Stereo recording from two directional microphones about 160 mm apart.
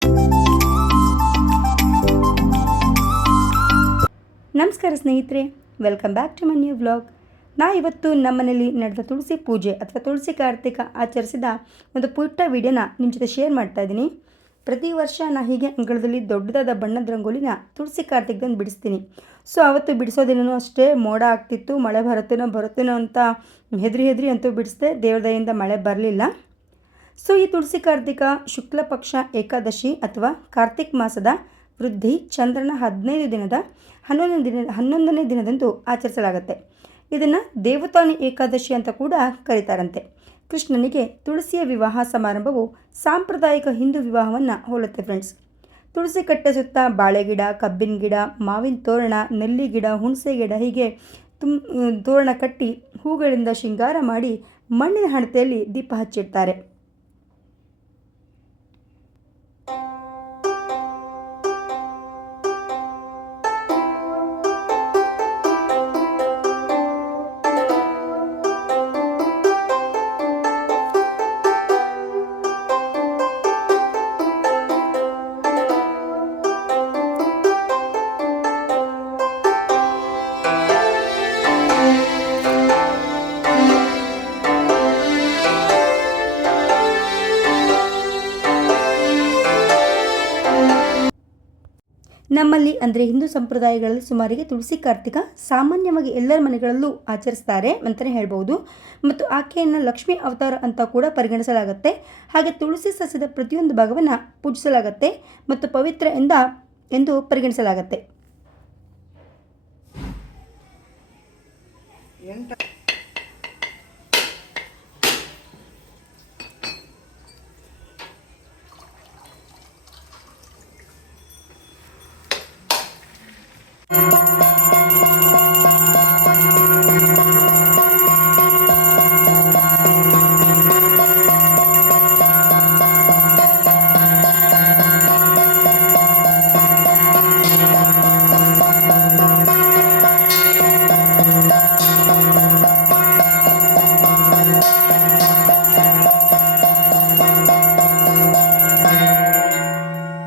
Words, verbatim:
ನಮಸ್ಕಾರ ಸ್ನೇಹಿತರೆ, welcome back to my new vlog. ನಾ ಇವತ್ತು ನಮ್ಮನೇಲಿ ನಡೆದ ತುಳಸಿ ಪೂಜೆ ಅಥವಾ ತುಳಸಿ ಕಾರ್ತಿಕ ಆಚರಿಸಿದ ಒಂದು ಪುಟ್ಟ ವಿಡಿಯೋನ ನಿಮ್ಮ ಜೊತೆ ಶೇರ್ ಮಾಡ್ತಾ ಇದ್ದೀನಿ. ಪ್ರತಿ ವರ್ಷ ನಾ ಹೀಗೆ ಅಂಗಳದಲ್ಲಿ ದೊಡ್ಡದಾದ ಬಣ್ಣದ ರಂಗೋಲಿನ ತುಳಸಿ ಕಾರ್ತಿಕದಂದು ಬಿಡಿಸ್ತೀನಿ. ಸೊ ಅವತ್ತು ಬಿಡಿಸೋದಿನೂ ಅಷ್ಟೇ ಮೋಡ ಆಗ್ತಿತ್ತು, ಮಳೆ ಬರುತ್ತೇನೋ ಬರುತ್ತೇನೋ ಅಂತ ಹೆದರಿ ಹೆದರಿ ಅಂತೂ ಬಿಡಿಸ್ದೆ. ದೇವ್ರ ದಯೆಯಿಂದ ಮಳೆ ಬರಲಿಲ್ಲ. ಸೊ ಈ ತುಳಸಿ ಕಾರ್ತಿಕ ಶುಕ್ಲ ಪಕ್ಷ ಏಕಾದಶಿ ಅಥವಾ ಕಾರ್ತಿಕ್ ಮಾಸದ ವೃದ್ಧಿ ಚಂದ್ರನ ಹದಿನೈದು ದಿನದ ಹನ್ನೊಂದನೇ ದಿನ ಹನ್ನೊಂದನೇ ದಿನದಂದು ಆಚರಿಸಲಾಗುತ್ತೆ. ಇದನ್ನು ದೇವತಾನಿ ಏಕಾದಶಿ ಅಂತ ಕೂಡ ಕರೀತಾರಂತೆ. ಕೃಷ್ಣನಿಗೆ ತುಳಸಿಯ ವಿವಾಹ ಸಮಾರಂಭವು ಸಾಂಪ್ರದಾಯಿಕ ಹಿಂದೂ ವಿವಾಹವನ್ನು ಹೋಲುತ್ತೆ ಫ್ರೆಂಡ್ಸ್. ತುಳಸಿ ಕಟ್ಟೆ ಸುತ್ತ ಬಾಳೆಗಿಡ, ಕಬ್ಬಿನ ಗಿಡ, ಮಾವಿನ ತೋರಣ, ನೆಲ್ಲಿ ಗಿಡ, ಹುಣಸೆ ಗಿಡ ಹೀಗೆ ತುಂ ತೋರಣ ಕಟ್ಟಿ ಹೂಗಳಿಂದ ಶೃಂಗಾರ ಮಾಡಿ ಮಣ್ಣಿನ ಹಣತೆಯಲ್ಲಿ ದೀಪ ಹಚ್ಚಿಡ್ತಾರೆ. ನಮ್ಮಲ್ಲಿ ಅಂದರೆ ಹಿಂದೂ ಸಂಪ್ರದಾಯಗಳಲ್ಲಿ ಸುಮಾರಿಗೆ ತುಳಸಿ ಕಾರ್ತಿಕ ಸಾಮಾನ್ಯವಾಗಿ ಎಲ್ಲರ ಮನೆಗಳಲ್ಲೂ ಆಚರಿಸ್ತಾರೆ ಅಂತಲೇ ಹೇಳ್ಬೋದು. ಮತ್ತು ಆಕೆಯನ್ನು ಲಕ್ಷ್ಮೀ ಅವತಾರ ಅಂತ ಕೂಡ ಪರಿಗಣಿಸಲಾಗುತ್ತೆ. ಹಾಗೆ ತುಳಸಿ ಸಸ್ಯದ ಪ್ರತಿಯೊಂದು ಭಾಗವನ್ನು ಪೂಜಿಸಲಾಗುತ್ತೆ ಮತ್ತು ಪವಿತ್ರ ಎಂದ ಎಂದು ಪರಿಗಣಿಸಲಾಗುತ್ತೆ.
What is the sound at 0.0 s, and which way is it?
Music, centre (ahead or behind).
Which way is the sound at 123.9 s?
55° left (ahead or behind).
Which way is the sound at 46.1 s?
15° right (ahead or behind).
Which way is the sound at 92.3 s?
20° right (ahead or behind).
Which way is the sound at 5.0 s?
10° right (ahead or behind).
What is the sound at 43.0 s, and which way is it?
A woman's voice, 15° right (ahead or behind).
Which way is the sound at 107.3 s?
25° right (ahead or behind).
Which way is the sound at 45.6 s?
15° right (ahead or behind).